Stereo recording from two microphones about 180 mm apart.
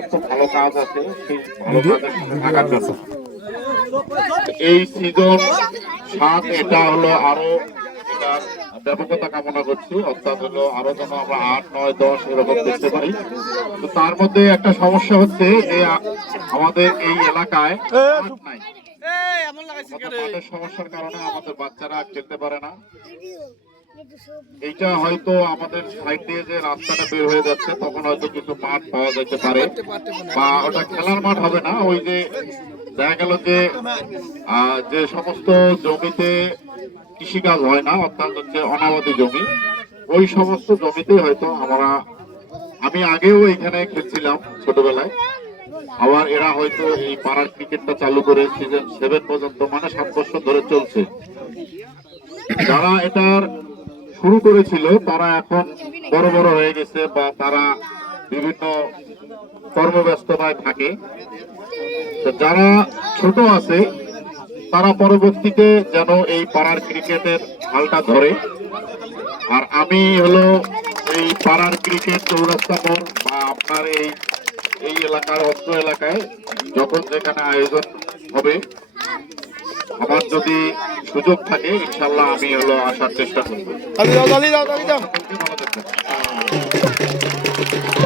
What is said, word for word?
খুব ভালো কাজ আছে, সেই ভালো কাজের থাকার জন্য এই সিজন সাত এটা হলো আরো ব্যাপকতা কামনা করছি, অর্থাৎ হলো আরো যেন আমরা আট নয় দশ এরকম দেখতে পারি। তো তার মধ্যে একটা সমস্যা হচ্ছে যে আমাদের এই এলাকায় নাই, সমস্যার কারণে আমাদের বাচ্চারা খেলতে পারে না। এইটা হয়তো আমাদের সাইড দিয়ে যে রাস্তাটা বের হয়ে যাচ্ছে তখন হয়তো কিছু মাঠ পাওয়া যেতে পারে, বা ওটা খেলার মাঠ হবে না, ওই যে দেখা গেল যে যে সমস্ত জমিতে কৃষিকাজ হয় না, অর্থাৎ হচ্ছে অনাবাদী জমি, ওই সমস্ত জমিতে হয়তো আমরা, আমি আগেও এখানে খেলছিলাম ছোটবেলায়, আবার এরা হয়তো এই পাড়ার ক্রিকেটটা চালু করে সিজন সেভেন পর্যন্ত মানে সাত বছর ধরে চলছে। যারা এটার শুরু করেছিল তারা এখন বড় বড় হয়ে গেছে বা তারা বিভিন্ন কর্মব্যস্ততায় থাকে। যারা ছোট আছে তারা পরবর্তীতে যেন এই পাড়ার ক্রিকেটের হালটা ধরে। আর আমি হলো এই পাড়ার ক্রিকেট চৌরাস্তা মোড় বা আপনার এই এই এলাকার অত্র এলাকায় যখন যেখানে আয়োজন হবে আমার যদি সুযোগ থাকে ইনশাল্লাহ আমি হলো আসার চেষ্টা করব।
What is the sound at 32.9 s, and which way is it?
Speech, 55° left (ahead or behind).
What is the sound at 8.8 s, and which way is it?
Speech, 60° left (ahead or behind).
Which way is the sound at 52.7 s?
50° left (ahead or behind).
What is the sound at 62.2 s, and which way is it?
A man's voice, 50° left (ahead or behind).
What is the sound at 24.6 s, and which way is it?
Speech, 55° left (ahead or behind).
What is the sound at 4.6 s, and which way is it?
Speech, 60° left (ahead or behind).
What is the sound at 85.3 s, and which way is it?
Music, 55° left (ahead or behind).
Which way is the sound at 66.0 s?
50° left (ahead or behind).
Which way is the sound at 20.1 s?
45° left (ahead or behind).